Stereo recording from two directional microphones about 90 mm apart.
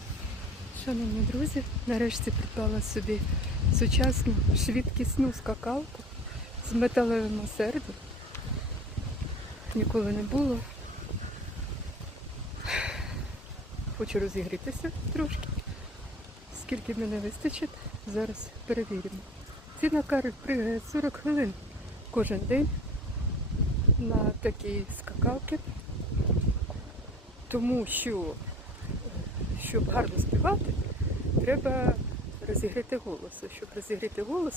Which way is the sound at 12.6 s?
10° right (ahead or behind).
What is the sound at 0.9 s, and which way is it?
Speech, 20° left (ahead or behind).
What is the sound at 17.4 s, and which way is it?
Speech, 10° right (ahead or behind).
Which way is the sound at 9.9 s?
10° right (ahead or behind).